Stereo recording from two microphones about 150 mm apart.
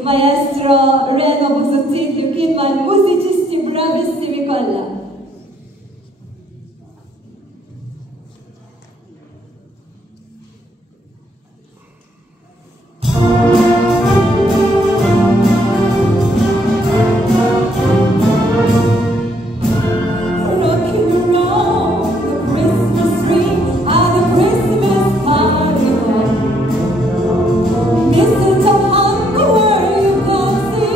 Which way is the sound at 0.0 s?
40° right (ahead or behind).